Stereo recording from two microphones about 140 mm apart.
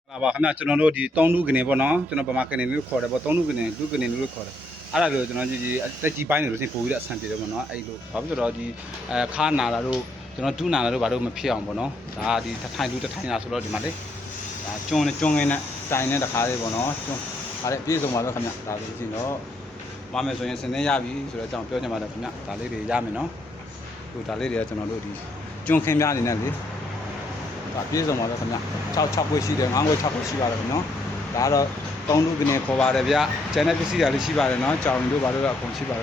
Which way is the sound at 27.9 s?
25° left (ahead or behind).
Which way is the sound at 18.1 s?
20° left (ahead or behind).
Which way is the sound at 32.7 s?
5° left (ahead or behind).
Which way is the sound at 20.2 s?
Centre (ahead or behind).